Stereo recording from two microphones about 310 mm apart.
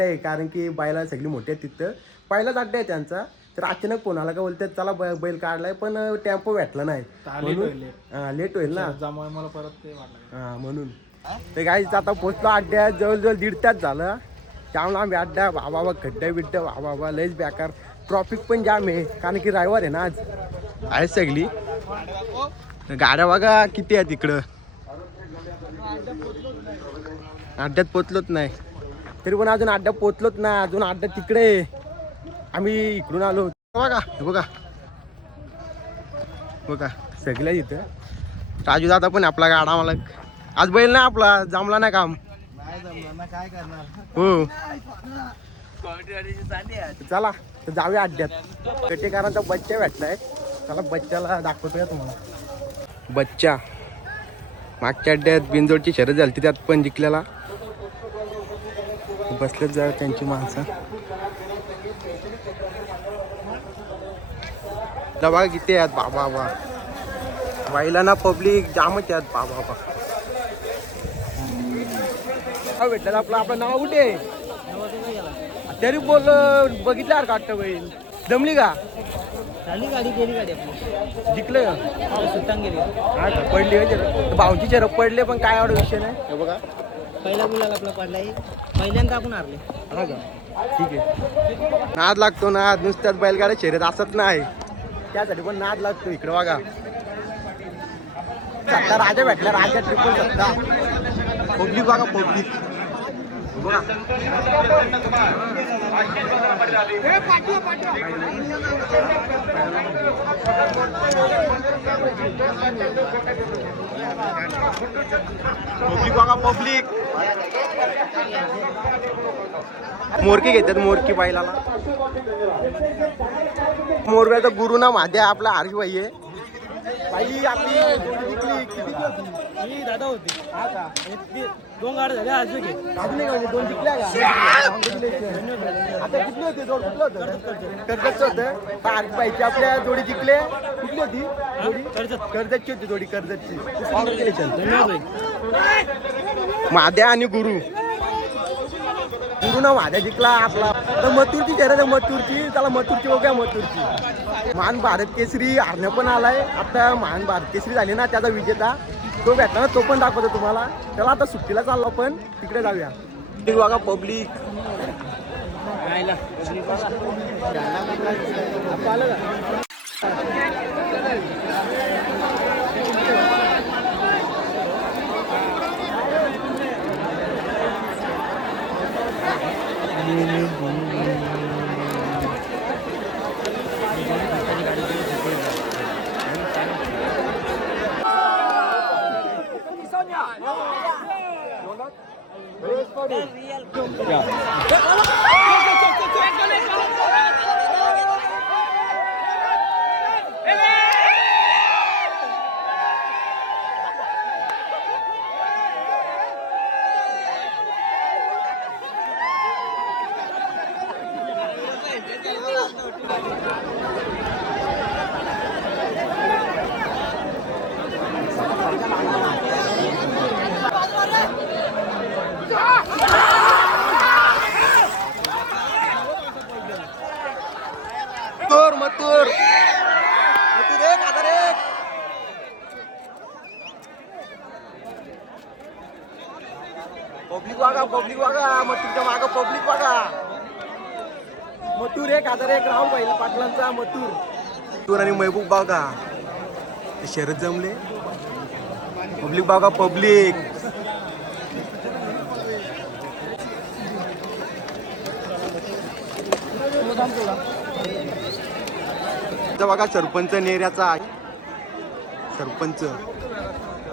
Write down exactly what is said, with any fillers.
आहे, कारण की बैला सगळी मोठी आहेत तिथं, पहिलाच अड्डा आहे त्यांचा. तर अचानक फोन आला का बोलतात चला बैल काढलाय, पण टेम्पो भेटला नाही, हा लेट होईल ना मला परत ते हा म्हणून. तर गाईस आता पोचलो अड्ड्यात, जवळजवळ दीड तास झालं. त्यामुळे आम्ही अड्डा बाबा खड्डा बिड्डा बाबा लयच बेकार, ट्रॉफिक पण जाम आहे कारण की रविवार आहे ना आज, आहे सगळी गाड्या बघा किती आहे तिकडं. अड्ड्यात पोचलोच नाही, तरी पण अजून अड्ड्यात पोचलोच नाही, अजून अड्डा तिकडे आम्ही इकडून आलो. बघा बघा बघा सगळ्या इथं. राजू दादा पण आपला गाडा मला आज बैल नाही आपला जमला ना काम, काय करणार हो. चला तर जाऊया अड्ड्यात. कटेकरांचा बच्चा भेटलाय, चला बच्चाला दाखवतोय तुम्हाला. बच्चा मागच्या अड्ड्यात बिनजोडची शर्यत झाली, त्यात पण जिंकलेला. बसलेच जा त्यांची माणसं. बघा किती आहेत बाबा बाबा, बाईला ना पब्लिक जामच आहेत बाबा बाबा. भेटलं आपलं आपलं नाव कुठे तरी बोल बघितलं यार काटतं बैल. जमली का झाली गाडी गेली गाडी आपली जिंकलं सुतांग गेली हा का पडली भाऊची चरप पडले, पण काय एवढा विषय नाही. बघा पहिला गुलाल आपला पडलाय, पहिल्यांदा आपण हारले हा का. ठीक आहे नाद लागतो ना नुसत्याच बैलगाड्या शर्यत असत नाही, त्यासाठी पण नाद लागतो. इकडं बघा सत्ता राजा भेटला, राजा ट्रिपल सत्ता. पब्लिक बघा पब्लिक पब्लिक बघा पब्लिक. मोरकी घेतात मोरकी बैलाला. मोरव्याचा गुरु ना माझ्या आपला हर्ष भाई आहे. बाई आपली किती होती दादा होती हा का, दोन गाड्या झाल्या आज घे अजून नाही दोन जिंकल्या का. आता किती होते जोड कुठलं होतं कर्जतचं होतं. हर्ष भाईची आपल्या जोडी जिंकले. कुठली होती जोडी कर्जत कर्जतची होती जोडी कर्जतची. माद्या आणि गुरु गुरु ना माझ्या जिंकला आपला. तर मथुरची शर्यत आहे मथुरची, त्याला मथुरची बघूया मथुरची. महान भारत केसरी हरण्या पण आलाय. आता महान भारत केसरी झाली ना त्याचा विजेता तो भेटला ना, तो पण दाखवतो तुम्हाला. त्याला आता सुट्टीला चाललो पण तिकडे जाऊया. बघा पब्लिक मथुर मथुर एक हजार एक. पब्लिक बघा पब्लिक बघा मथुरच्या मागं पब्लिक बघा. मथुर एक हजार एक राव पाहिजे पाटलांचा मथुर. मथुर आणि महबूब बघा शर्यत जमले. पब्लिक बघा पब्लिक. बघा सरपंच नेऱ्याचा सरपंच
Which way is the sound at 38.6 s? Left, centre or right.
Centre.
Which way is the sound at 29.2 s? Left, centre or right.
Centre.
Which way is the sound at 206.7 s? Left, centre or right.
Left.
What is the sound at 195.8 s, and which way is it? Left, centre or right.
Run, left.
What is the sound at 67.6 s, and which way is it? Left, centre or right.
Speech, centre.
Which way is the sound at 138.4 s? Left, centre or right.
Centre.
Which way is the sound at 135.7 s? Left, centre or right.
Left.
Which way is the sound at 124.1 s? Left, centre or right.
Centre.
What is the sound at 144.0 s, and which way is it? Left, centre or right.
Speech, left.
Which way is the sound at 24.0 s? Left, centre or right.
Centre.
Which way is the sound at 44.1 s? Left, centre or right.
Centre.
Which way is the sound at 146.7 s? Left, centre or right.
Centre.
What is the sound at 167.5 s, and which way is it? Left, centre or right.
A man's voice, centre.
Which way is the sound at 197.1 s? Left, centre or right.
Left.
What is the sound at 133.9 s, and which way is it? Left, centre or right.
A man's voice, centre.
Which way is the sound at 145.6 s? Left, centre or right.
Left.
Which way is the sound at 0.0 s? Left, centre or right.
Centre.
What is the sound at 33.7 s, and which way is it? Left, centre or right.
A man's voice, centre.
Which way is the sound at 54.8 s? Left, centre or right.
Centre.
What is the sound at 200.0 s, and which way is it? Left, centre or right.
Crowd, left.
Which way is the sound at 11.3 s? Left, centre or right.
Centre.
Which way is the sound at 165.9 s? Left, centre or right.
Left.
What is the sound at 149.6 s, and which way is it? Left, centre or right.
Speech, centre.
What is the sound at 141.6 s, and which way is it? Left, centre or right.
A man's voice, left.